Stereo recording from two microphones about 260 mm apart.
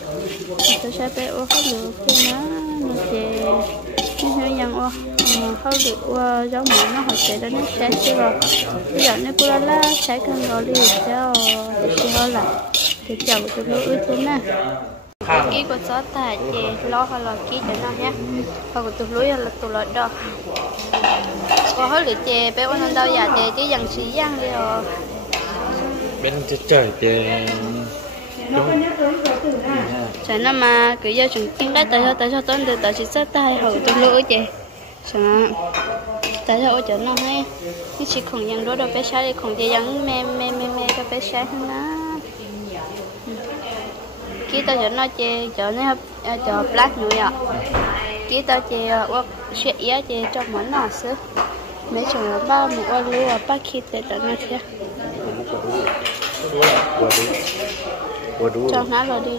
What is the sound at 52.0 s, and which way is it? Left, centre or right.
A woman's voice, centre.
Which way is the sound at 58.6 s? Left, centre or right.
Centre.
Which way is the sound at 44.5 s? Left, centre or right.
Centre.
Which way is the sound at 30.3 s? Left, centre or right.
Centre.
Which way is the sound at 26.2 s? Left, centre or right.
Right.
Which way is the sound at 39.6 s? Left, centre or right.
Centre.